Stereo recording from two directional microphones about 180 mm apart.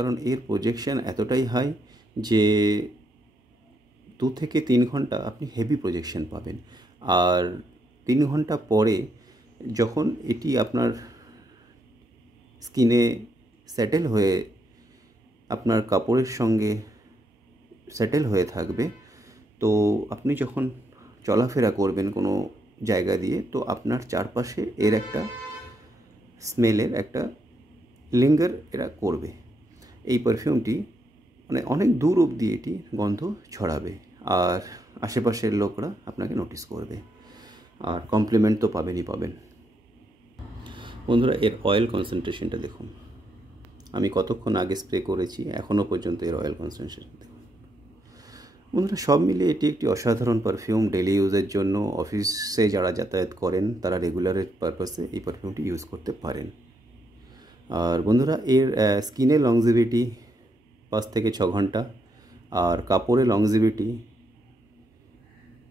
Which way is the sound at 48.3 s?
20° right (ahead or behind).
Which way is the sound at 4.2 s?
25° right (ahead or behind).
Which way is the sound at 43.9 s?
20° right (ahead or behind).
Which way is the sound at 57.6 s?
20° right (ahead or behind).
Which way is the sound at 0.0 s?
20° right (ahead or behind).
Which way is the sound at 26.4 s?
15° right (ahead or behind).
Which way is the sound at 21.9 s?
20° right (ahead or behind).